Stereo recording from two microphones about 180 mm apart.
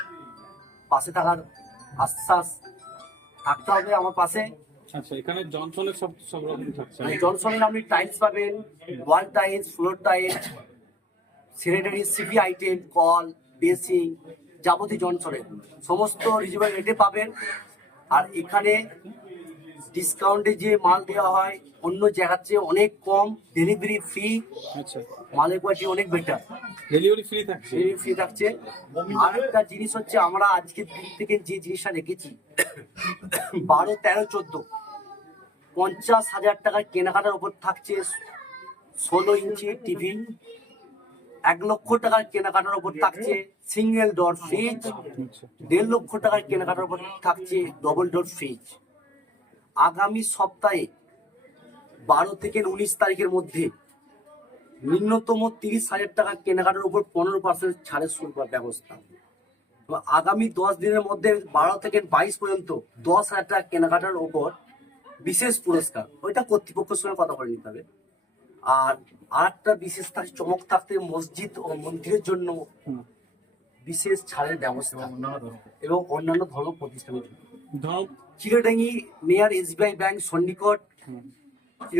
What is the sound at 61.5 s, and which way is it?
Speech, 15° left (ahead or behind).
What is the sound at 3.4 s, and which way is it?
Speech, 10° left (ahead or behind).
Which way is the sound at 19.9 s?
15° left (ahead or behind).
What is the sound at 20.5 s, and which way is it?
Speech, 15° left (ahead or behind).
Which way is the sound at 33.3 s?
15° left (ahead or behind).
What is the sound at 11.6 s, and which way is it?
Speech, 15° left (ahead or behind).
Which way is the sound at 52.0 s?
15° left (ahead or behind).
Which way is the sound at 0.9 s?
15° left (ahead or behind).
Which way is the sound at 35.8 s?
15° left (ahead or behind).